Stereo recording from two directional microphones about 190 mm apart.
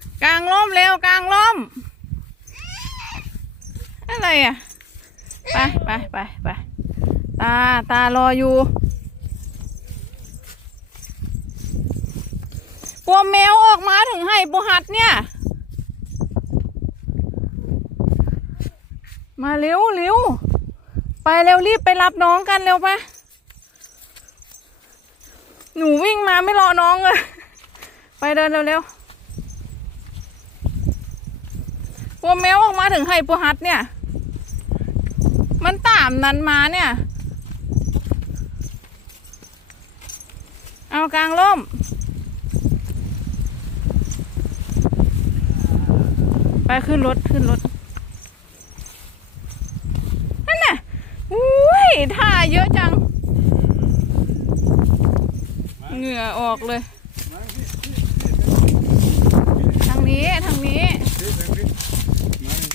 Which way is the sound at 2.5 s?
Centre (ahead or behind).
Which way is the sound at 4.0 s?
Centre (ahead or behind).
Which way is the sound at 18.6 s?
50° left (ahead or behind).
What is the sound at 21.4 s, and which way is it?
A woman's voice, 5° left (ahead or behind).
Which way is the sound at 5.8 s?
Centre (ahead or behind).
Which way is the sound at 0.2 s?
Centre (ahead or behind).